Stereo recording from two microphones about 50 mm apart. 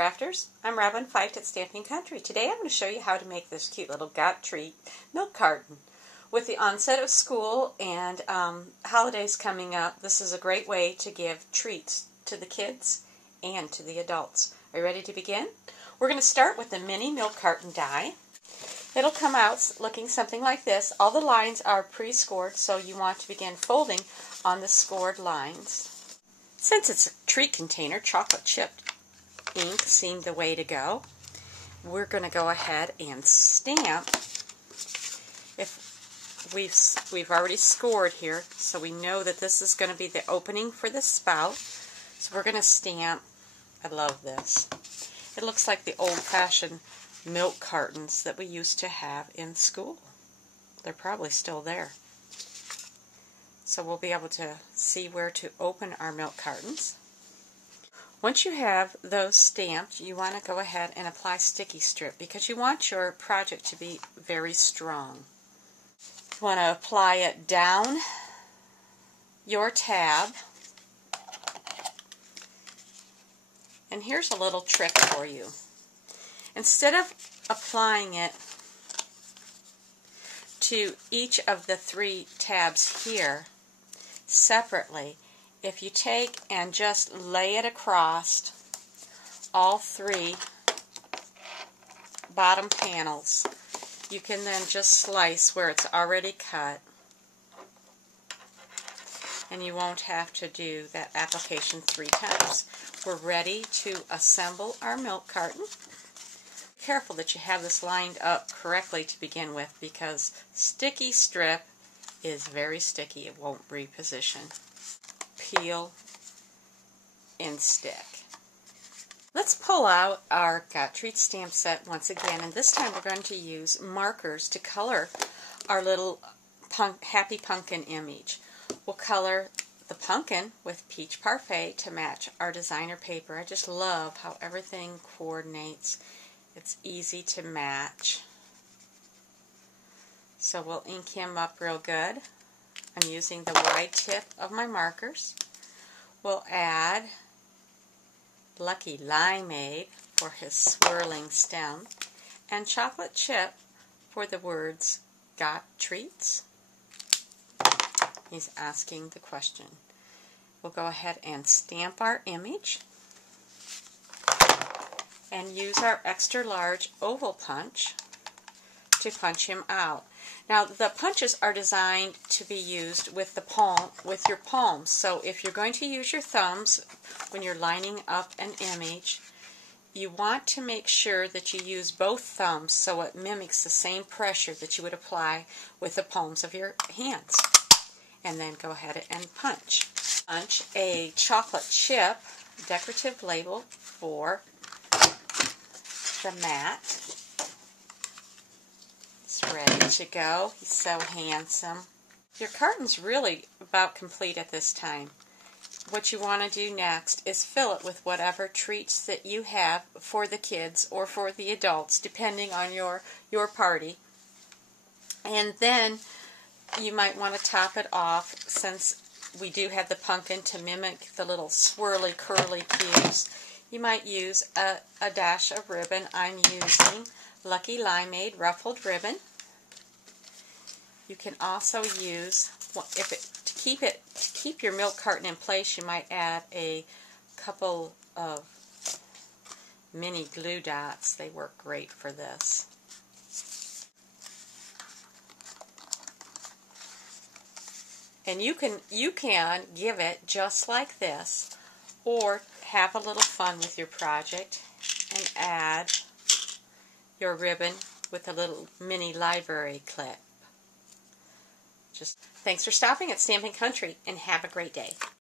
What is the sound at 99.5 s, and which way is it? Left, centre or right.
Speech, left.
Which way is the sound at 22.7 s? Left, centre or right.
Left.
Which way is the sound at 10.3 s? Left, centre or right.
Left.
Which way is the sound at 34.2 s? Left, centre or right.
Centre.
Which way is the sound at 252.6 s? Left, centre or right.
Left.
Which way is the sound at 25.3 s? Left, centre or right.
Left.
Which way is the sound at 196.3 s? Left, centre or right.
Centre.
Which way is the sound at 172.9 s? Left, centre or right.
Left.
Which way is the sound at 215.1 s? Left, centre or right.
Left.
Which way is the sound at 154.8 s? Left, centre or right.
Left.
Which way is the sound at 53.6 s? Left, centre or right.
Left.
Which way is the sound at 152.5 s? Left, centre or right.
Left.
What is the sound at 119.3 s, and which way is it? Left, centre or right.
A woman's voice, left.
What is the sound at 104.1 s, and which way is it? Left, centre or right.
Speech, left.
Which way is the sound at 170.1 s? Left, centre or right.
Left.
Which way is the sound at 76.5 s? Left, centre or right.
Left.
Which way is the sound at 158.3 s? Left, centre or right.
Left.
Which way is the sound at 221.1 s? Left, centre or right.
Left.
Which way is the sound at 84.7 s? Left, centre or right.
Left.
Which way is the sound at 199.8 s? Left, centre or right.
Left.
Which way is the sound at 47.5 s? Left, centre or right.
Left.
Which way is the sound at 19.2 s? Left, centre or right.
Left.